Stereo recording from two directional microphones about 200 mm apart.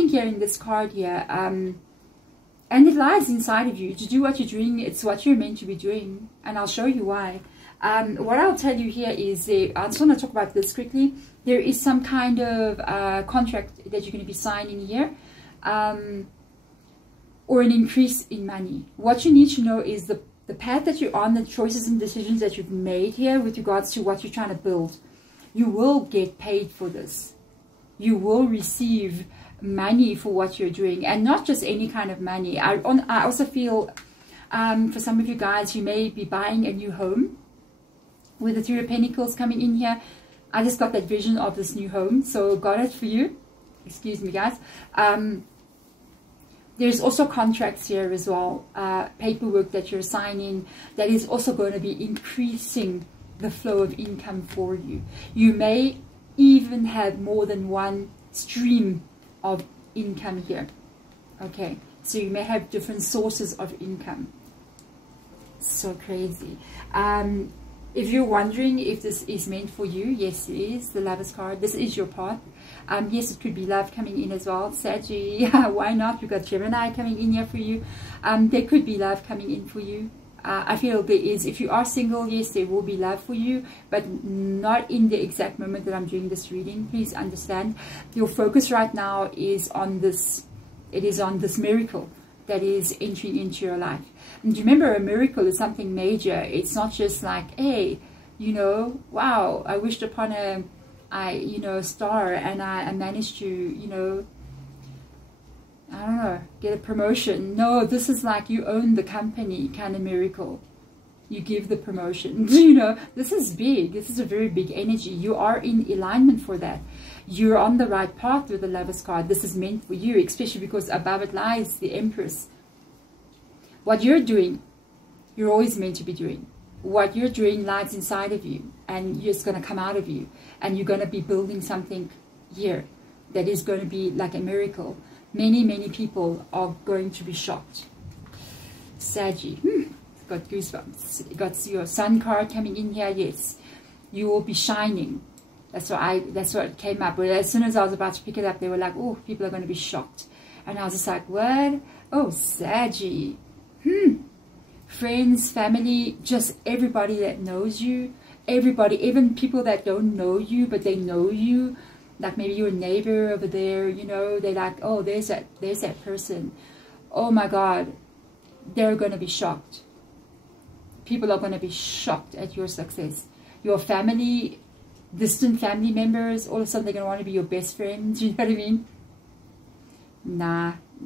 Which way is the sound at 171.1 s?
5° right (ahead or behind).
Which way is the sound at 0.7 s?
5° right (ahead or behind).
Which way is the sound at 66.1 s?
10° right (ahead or behind).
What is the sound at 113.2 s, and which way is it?
A woman's voice, 10° right (ahead or behind).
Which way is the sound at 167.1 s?
5° right (ahead or behind).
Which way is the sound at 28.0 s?
10° right (ahead or behind).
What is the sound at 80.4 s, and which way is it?
A woman's voice, 5° right (ahead or behind).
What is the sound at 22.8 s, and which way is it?
A woman's voice, 10° right (ahead or behind).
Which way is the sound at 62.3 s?
10° right (ahead or behind).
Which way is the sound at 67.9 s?
10° right (ahead or behind).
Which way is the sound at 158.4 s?
Centre (ahead or behind).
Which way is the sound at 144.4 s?
5° right (ahead or behind).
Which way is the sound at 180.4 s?
5° right (ahead or behind).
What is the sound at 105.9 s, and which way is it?
Speech, 5° right (ahead or behind).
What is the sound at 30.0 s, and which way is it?
A woman's voice, 5° right (ahead or behind).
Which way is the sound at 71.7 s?
10° right (ahead or behind).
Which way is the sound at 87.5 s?
5° right (ahead or behind).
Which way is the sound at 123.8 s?
Centre (ahead or behind).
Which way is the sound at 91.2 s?
5° right (ahead or behind).